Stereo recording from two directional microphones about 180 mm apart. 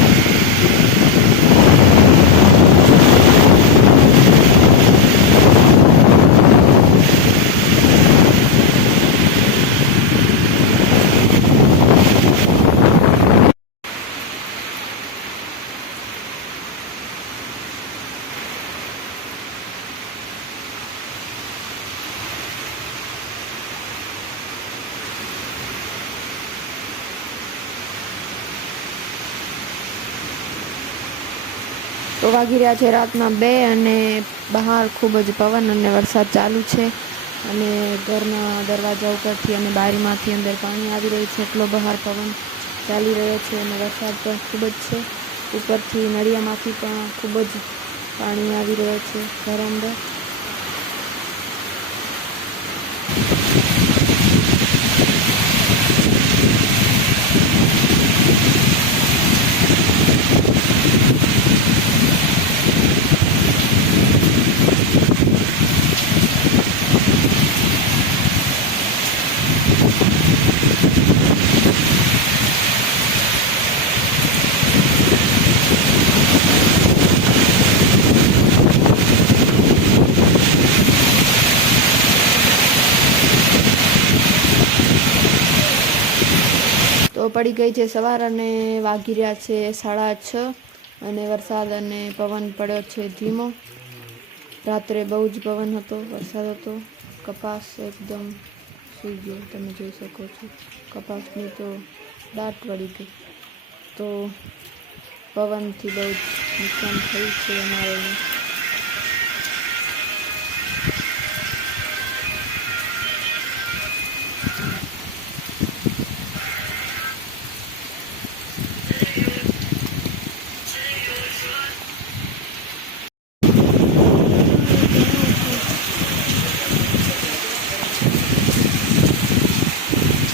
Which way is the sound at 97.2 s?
25° right (ahead or behind).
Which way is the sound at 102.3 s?
25° right (ahead or behind).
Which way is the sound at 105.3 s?
25° right (ahead or behind).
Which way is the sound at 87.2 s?
40° right (ahead or behind).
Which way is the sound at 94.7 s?
35° right (ahead or behind).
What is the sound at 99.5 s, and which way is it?
Speech, 30° right (ahead or behind).